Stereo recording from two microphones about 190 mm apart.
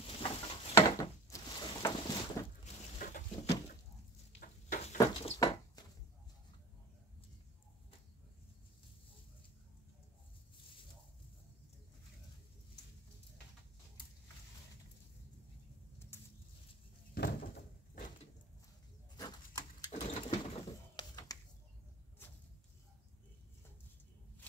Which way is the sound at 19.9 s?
35° left (ahead or behind).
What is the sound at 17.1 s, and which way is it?
Door, 55° left (ahead or behind).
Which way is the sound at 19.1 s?
20° left (ahead or behind).